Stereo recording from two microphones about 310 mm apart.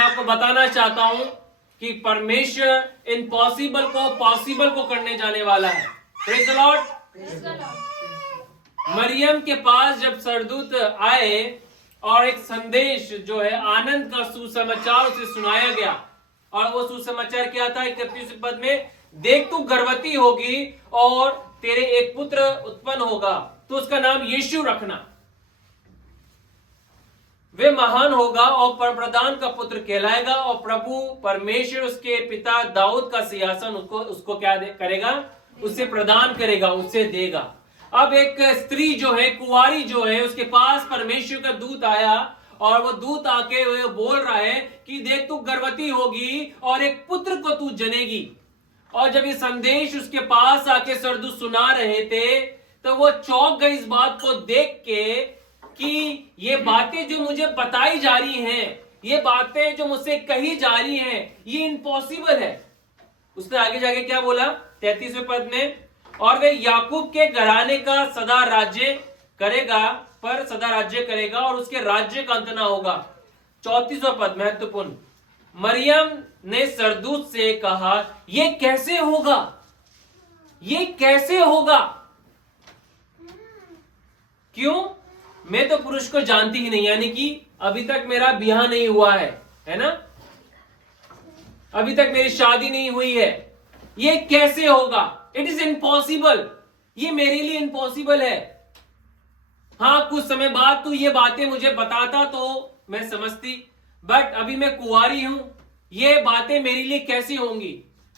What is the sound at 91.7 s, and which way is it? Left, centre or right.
Speech, centre.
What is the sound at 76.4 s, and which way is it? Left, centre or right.
Speech, centre.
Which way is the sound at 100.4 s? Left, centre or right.
Centre.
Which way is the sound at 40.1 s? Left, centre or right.
Centre.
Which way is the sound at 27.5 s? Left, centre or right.
Centre.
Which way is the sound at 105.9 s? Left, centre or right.
Centre.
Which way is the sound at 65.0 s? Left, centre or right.
Centre.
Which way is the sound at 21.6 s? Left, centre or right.
Centre.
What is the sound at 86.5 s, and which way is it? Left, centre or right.
Speech, centre.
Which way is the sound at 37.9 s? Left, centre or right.
Centre.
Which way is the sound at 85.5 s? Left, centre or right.
Centre.